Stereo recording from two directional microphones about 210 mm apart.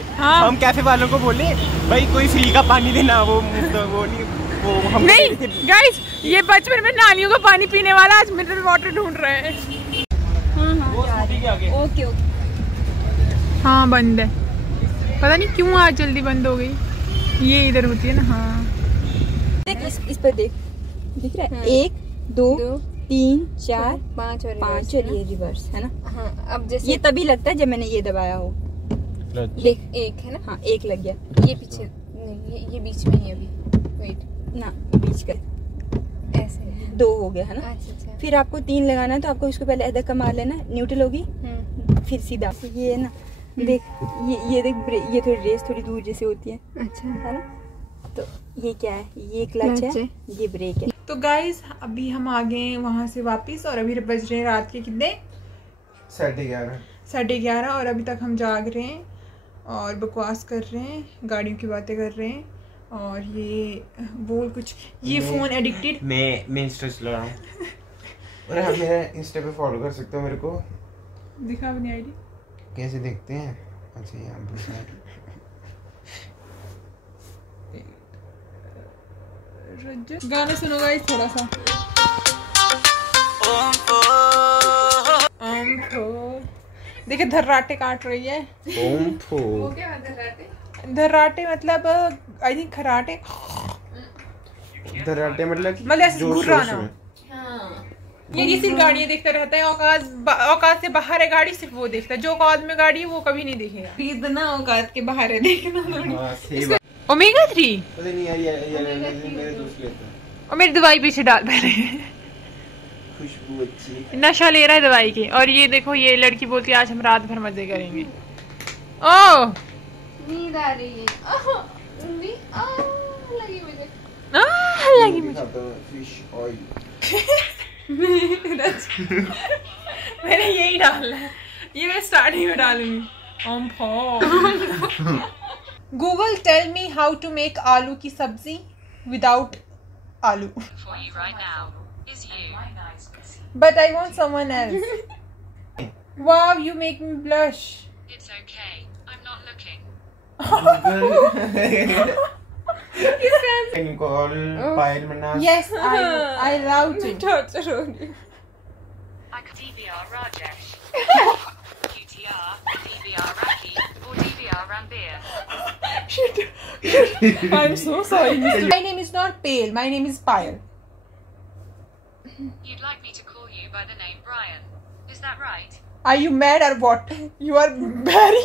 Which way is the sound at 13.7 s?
10° right (ahead or behind).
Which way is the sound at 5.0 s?
10° right (ahead or behind).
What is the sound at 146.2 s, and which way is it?
Speech, 10° left (ahead or behind).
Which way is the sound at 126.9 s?
15° left (ahead or behind).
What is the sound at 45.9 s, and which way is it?
Speech, 10° right (ahead or behind).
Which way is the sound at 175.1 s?
15° right (ahead or behind).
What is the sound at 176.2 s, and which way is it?
A woman's voice, centre (ahead or behind).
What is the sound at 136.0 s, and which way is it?
A woman's voice, 5° left (ahead or behind).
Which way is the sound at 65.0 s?
10° left (ahead or behind).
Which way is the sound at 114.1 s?
10° left (ahead or behind).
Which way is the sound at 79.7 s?
25° left (ahead or behind).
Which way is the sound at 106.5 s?
15° right (ahead or behind).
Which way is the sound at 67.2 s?
15° left (ahead or behind).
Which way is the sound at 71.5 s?
35° left (ahead or behind).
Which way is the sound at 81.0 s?
30° left (ahead or behind).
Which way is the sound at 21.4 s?
25° left (ahead or behind).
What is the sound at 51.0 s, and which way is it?
A woman's voice, centre (ahead or behind).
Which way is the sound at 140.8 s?
25° right (ahead or behind).